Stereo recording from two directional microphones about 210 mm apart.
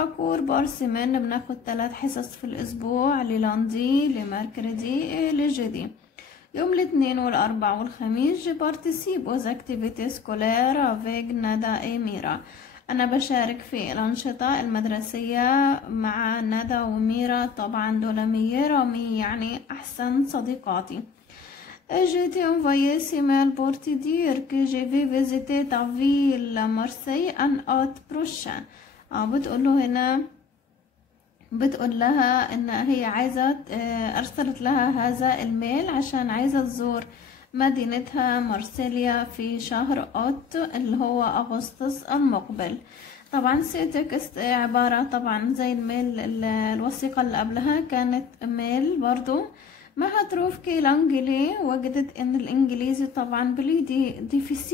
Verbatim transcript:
كور بارسيمين بناخد ثلاث حصص في الاسبوع، للاندي لميركردي لجدي. يوم الاثنين والاربع والخميس je participe aux activités scolaires avec ندى وميرا. انا بشارك في الانشطة المدرسية مع ندى وميرا. طبعا دول ميرا ومي يعني احسن صديقاتي. J'ai été envoyé ce mail pour te dire que je vais visiter ta ville Marseille en août prochain. اه بتقول له هنا بتقول لها ان هي عايزة ارسلت لها هذا الميل عشان عايزة تزور مدينتها مارسيليا في شهر اوت اللي هو اغسطس المقبل. طبعا سيتكست عبارة طبعا زي الميل الوثيقة اللي قبلها كانت ميل برضو. ما هتروف كي الانجلي وجدت ان الانجليزي طبعا بليدي ديفيسي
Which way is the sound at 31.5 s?
45° left (ahead or behind).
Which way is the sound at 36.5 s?
45° left (ahead or behind).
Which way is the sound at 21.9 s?
45° left (ahead or behind).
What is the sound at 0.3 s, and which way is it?
A woman's voice, 40° left (ahead or behind).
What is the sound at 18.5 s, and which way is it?
Speech, 45° left (ahead or behind).